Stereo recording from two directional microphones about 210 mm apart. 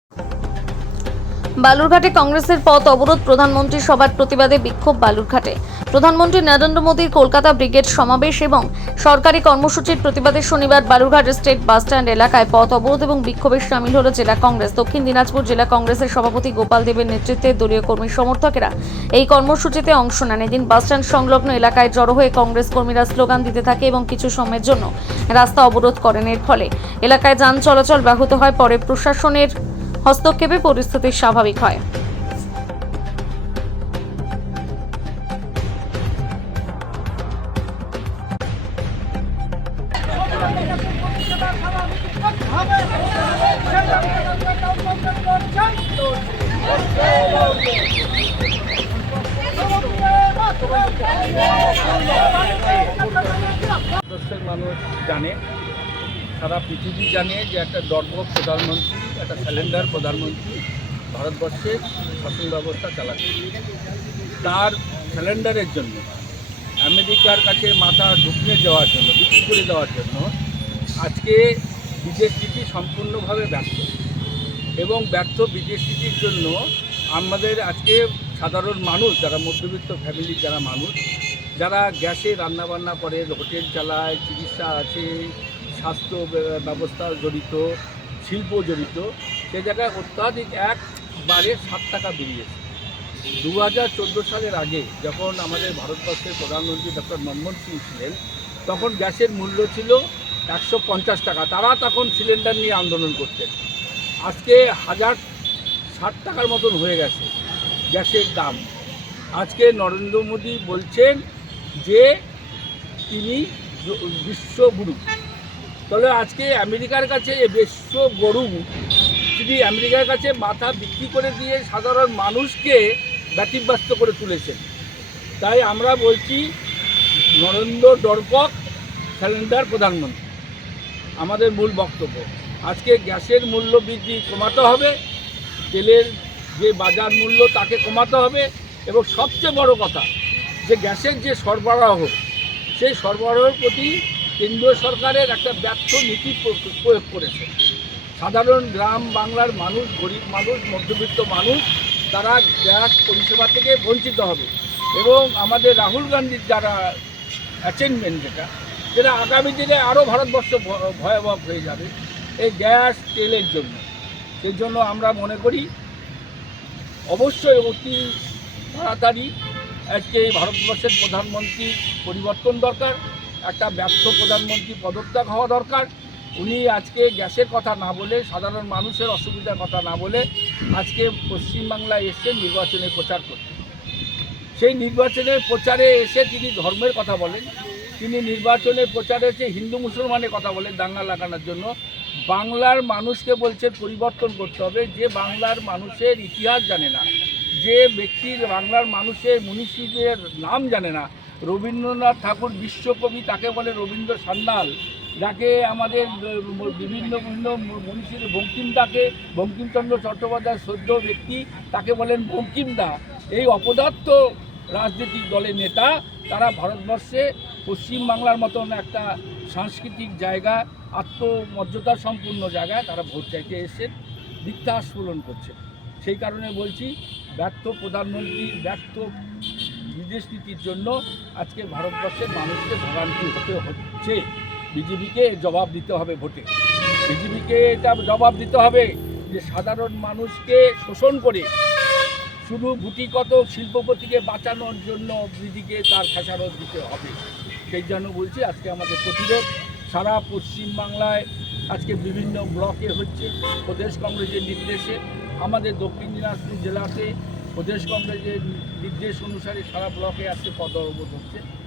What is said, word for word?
বালুরঘাটে কংগ্রেসের পথ অবরোধ, প্রধানমন্ত্রী সভার প্রতিবাদে বিক্ষোভ বালুরঘাটে। প্রধানমন্ত্রী নরেন্দ্র মোদীর কলকাতা ব্রিগেড সমাবেশ এবং সরকারি কর্মসূচির প্রতিবাদে শনিবার বালুরঘাট স্টেট বাসস্ট্যান্ড এলাকায় পথ অবরোধ এবং বিক্ষোভে সামিল হল জেলা কংগ্রেস। দক্ষিণ দিনাজপুর জেলা কংগ্রেসের সভাপতি গোপাল দেবের নেতৃত্বে দলীয় কর্মী সমর্থকেরা এই কর্মসূচিতে অংশ নেন। এদিন বাসস্ট্যান্ড সংলগ্ন এলাকায় জড়ো হয়ে কংগ্রেস কর্মীরা স্লোগান দিতে থাকে এবং কিছু সময়ের জন্য রাস্তা অবরোধ করেন। এর ফলে এলাকায় যান চলাচল ব্যাহত হয়। পরে প্রশাসনের হস্তক্ষেপে পরিস্থিতি স্বাভাবিক হয়। মানুষ জানে, সারা পৃথিবী জানে যে একটা দর্প প্রধানমন্ত্রী, একটা স্যালেন্ডার প্রধানমন্ত্রী ভারতবর্ষে শাসন ব্যবস্থা চালাচ্ছে। তার স্যালেন্ডারের জন্য আমেরিকার কাছে মাথা ঢুকিয়ে দেওয়ার জন্য, বিক্রি করে দেওয়ার জন্য আজকে বিদেশ নীতি সম্পূর্ণভাবে ব্যর্থ এবং ব্যর্থ বিদেশ নীতির জন্য আমাদের আজকে সাধারণ মানুষ, যারা মধ্যবিত্ত ফ্যামিলির যারা মানুষ, যারা গ্যাসে রান্নাবান্না করে, হোটেল চালায়, চিকিৎসা আছে, স্বাস্থ্য ব্যবস্থা জড়িত, শিল্প জড়িত, সে জায়গায় অত্যাধিক একবারে সাত টাকা বেরিয়েছে। দু হাজার চোদ্দো সালের আগে যখন আমাদের ভারতবর্ষের প্রধানমন্ত্রী ডক্টর মনমোহন সিং ছিলেন, তখন গ্যাসের মূল্য ছিল একশো পঞ্চাশ টাকা। তারা তখন সিলিন্ডার নিয়ে আন্দোলন করতেন। আজকে হাজার ষাট টাকার মতন হয়ে গেছে গ্যাসের দাম। আজকে নরেন্দ্র মোদী বলছেন যে তিনি বিশ্বগুরু। তাহলে আজকে আমেরিকার কাছে বিশ্বগুরু তিনি আমেরিকার কাছে মাথা বিক্রি করে দিয়ে সাধারণ মানুষকে ব্যতিব্যস্ত করে তুলেছেন। তাই আমরা বলছি নরেন্দ্র দর্পক স্যালেন্ডার প্রধানমন্ত্রী আমাদের মূল বক্তব্য। আজকে গ্যাসের মূল্য বৃদ্ধি কমাতে হবে, তেলের যে বাজার মূল্য তাকে কমাতে হবে এবং সবচেয়ে বড় কথা যে গ্যাসের যে সরবরাহ, সেই সরবরাহের প্রতি কেন্দ্রীয় সরকারের একটা ব্যর্থ নীতি প্রয়োগ করেছে। সাধারণ গ্রাম বাংলার মানুষ, গরিব মানুষ, মধ্যবিত্ত মানুষ, তারা গ্যাস পরিষেবা থেকে বঞ্চিত হবে এবং আমাদের রাহুল গান্ধীর যারা অ্যাচিভমেন্ট যেটা যেটা আগামী দিনে আরও ভারতবর্ষ ভয়াবহ হয়ে যাবে এই গ্যাস তেলের জন্য। সেই জন্য আমরা মনে করি অবশ্যই অতি তাড়াতাড়ি আজকে এই ভারতবর্ষের প্রধানমন্ত্রী পরিবর্তন দরকার, একটা ব্যর্থ প্রধানমন্ত্রী পদত্যাগ হওয়া দরকার। উনি আজকে গ্যাসের কথা না বলে, সাধারণ মানুষের অসুবিধার কথা না বলে আজকে পশ্চিমবাংলায় এসে নির্বাচনে প্রচার করতেন। সেই নির্বাচনের প্রচারে এসে তিনি ধর্মের কথা বলেন, তিনি নির্বাচনের প্রচারে এসে হিন্দু মুসলমানের কথা বলেন দাঙ্গা লাগানোর জন্য। বাংলার মানুষকে বলছেন পরিবর্তন করতে হবে। যে বাংলার মানুষের ইতিহাস জানে না, যে ব্যক্তির বাংলার মানুষের মনীষীদের নাম জানে না, রবীন্দ্রনাথ ঠাকুর বিশ্বকবি, তাকে বলে রবীন্দ্র সান্যাল, যাকে আমাদের বিভিন্ন বিভিন্ন মনীষীর বঙ্কিমদাকে, বঙ্কিমচন্দ্র চট্টোপাধ্যায় সদ্য ব্যক্তি, তাকে বলেন বঙ্কিমদা। এই অপদার্থ রাজনৈতিক দলের নেতা তারা ভারতবর্ষে পশ্চিমবাংলার মতন একটা সাংস্কৃতিক জায়গা, আত্মমর্যাদা সম্পূর্ণ জায়গায় তারা ভোট চাইতে এসেছেন, মিথ্যা আস্ফোরণ করছে। সেই কারণে বলছি ব্যর্থ প্রধানমন্ত্রী, ব্যর্থ বিদেশ নীতির জন্য আজকে ভারতবর্ষের মানুষকে ভোগান্তি হতে হচ্ছে। বিজেপিকে জবাব দিতে হবে ভোটে, বিজেপিকে এটা জবাব দিতে হবে যে সাধারণ মানুষকে শোষণ করে শুধু গুটিকত শিল্পপতিকে বাঁচানোর জন্য বিজেপিকে তার খেসারত দিতে হবে। সেই জন্য বলছি আজকে আমাদের প্রতিরোধ সারা পশ্চিমবাংলায় আজকে বিভিন্ন ব্লকে হচ্ছে প্রদেশ কংগ্রেসের নির্দেশে। আমাদের দক্ষিণ দিনাজপুর জেলাতে প্রদেশ কংগ্রেসের নির্দেশ অনুসারে সারা ব্লকে আজকে পদ অবরোধ হচ্ছে।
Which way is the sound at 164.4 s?
20° left (ahead or behind).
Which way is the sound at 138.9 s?
15° left (ahead or behind).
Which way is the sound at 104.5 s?
25° left (ahead or behind).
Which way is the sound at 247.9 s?
35° left (ahead or behind).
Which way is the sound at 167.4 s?
30° left (ahead or behind).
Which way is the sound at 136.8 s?
20° left (ahead or behind).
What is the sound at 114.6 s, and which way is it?
Speech, 20° left (ahead or behind).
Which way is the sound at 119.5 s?
20° left (ahead or behind).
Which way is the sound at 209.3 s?
15° left (ahead or behind).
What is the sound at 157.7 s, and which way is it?
Speech, 30° left (ahead or behind).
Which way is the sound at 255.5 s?
40° left (ahead or behind).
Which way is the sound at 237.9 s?
30° left (ahead or behind).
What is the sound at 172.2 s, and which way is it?
Speech, 25° left (ahead or behind).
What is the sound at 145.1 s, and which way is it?
Speech, 25° left (ahead or behind).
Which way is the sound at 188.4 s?
20° left (ahead or behind).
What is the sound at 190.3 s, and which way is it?
Speech, 10° left (ahead or behind).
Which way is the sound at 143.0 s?
20° left (ahead or behind).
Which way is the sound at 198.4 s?
10° left (ahead or behind).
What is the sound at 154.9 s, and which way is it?
Speech, 15° left (ahead or behind).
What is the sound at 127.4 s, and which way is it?
Speech, 20° left (ahead or behind).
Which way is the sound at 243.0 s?
35° left (ahead or behind).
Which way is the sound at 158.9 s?
25° left (ahead or behind).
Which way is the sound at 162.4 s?
25° left (ahead or behind).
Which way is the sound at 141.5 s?
15° left (ahead or behind).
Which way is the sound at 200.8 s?
30° left (ahead or behind).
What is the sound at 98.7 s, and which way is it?
Speech, 20° left (ahead or behind).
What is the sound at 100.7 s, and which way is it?
Speech, 20° left (ahead or behind).